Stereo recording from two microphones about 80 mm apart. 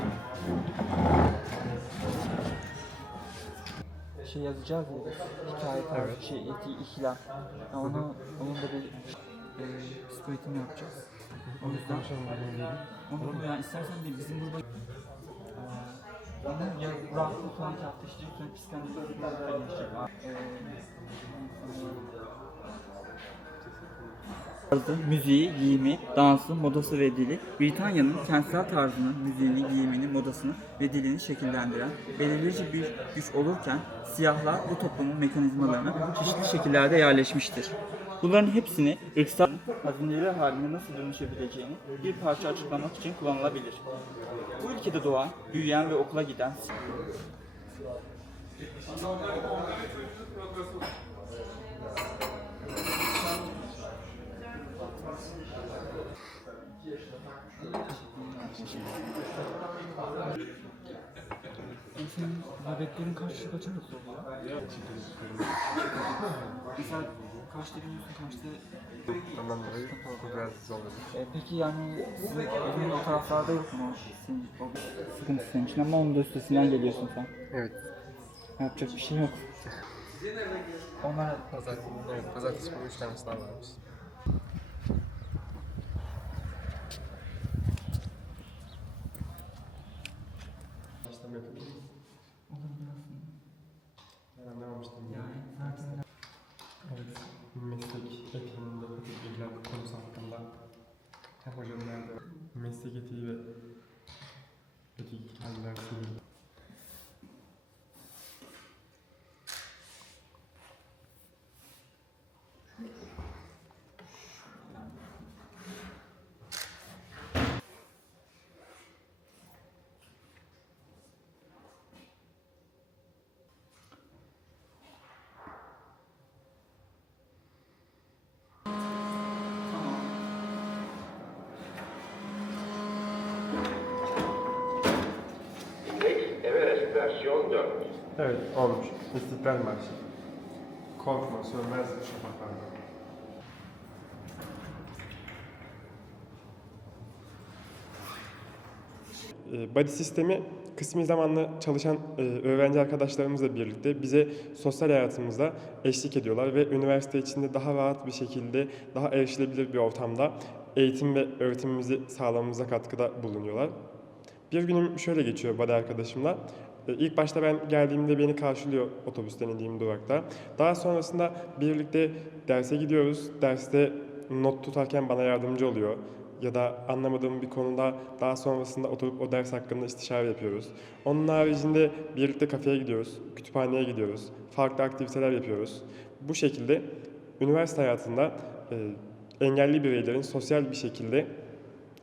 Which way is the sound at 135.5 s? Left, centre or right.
Centre.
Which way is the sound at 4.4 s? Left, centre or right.
Centre.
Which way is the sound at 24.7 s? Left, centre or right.
Centre.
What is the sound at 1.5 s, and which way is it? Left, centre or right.
Music, centre.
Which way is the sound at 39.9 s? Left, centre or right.
Right.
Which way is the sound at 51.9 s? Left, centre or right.
Centre.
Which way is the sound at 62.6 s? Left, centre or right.
Centre.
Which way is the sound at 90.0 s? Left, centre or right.
Centre.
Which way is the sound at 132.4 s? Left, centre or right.
Centre.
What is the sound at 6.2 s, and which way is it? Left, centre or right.
A man's voice, centre.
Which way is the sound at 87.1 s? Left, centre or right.
Right.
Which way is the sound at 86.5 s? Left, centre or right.
Right.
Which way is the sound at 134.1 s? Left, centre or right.
Right.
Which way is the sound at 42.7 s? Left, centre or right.
Right.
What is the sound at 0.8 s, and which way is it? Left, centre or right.
Vehicle, centre.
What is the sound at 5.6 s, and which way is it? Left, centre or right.
Speech, centre.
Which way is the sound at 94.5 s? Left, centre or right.
Centre.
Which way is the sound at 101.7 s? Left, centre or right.
Centre.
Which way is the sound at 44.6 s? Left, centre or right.
Centre.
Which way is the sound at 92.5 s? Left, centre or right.
Centre.